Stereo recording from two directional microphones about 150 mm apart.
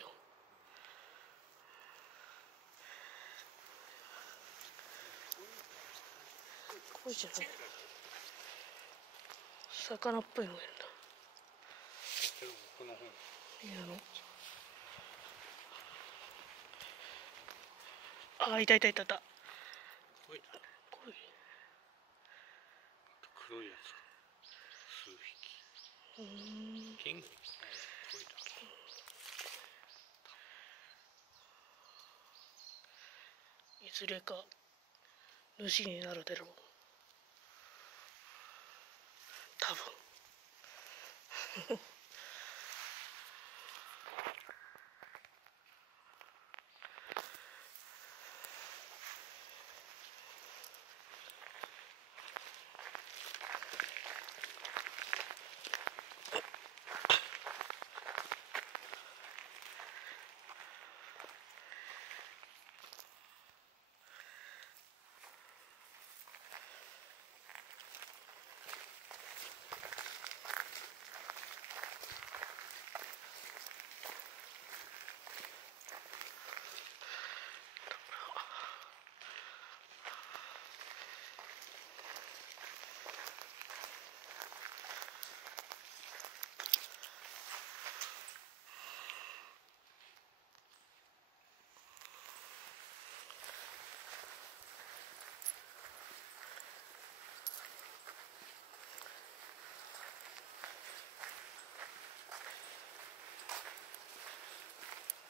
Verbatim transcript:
これじゃない。魚っぽいのがいるんだ。奥の方。いやの。ああ、いたいたいたいた。濃いな。濃い。黒いやつ。数匹。うん。ケンゴ。濃いな。いずれか主になるだろう。多分。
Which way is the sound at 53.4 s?
10° right (ahead or behind).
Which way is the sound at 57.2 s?
10° right (ahead or behind).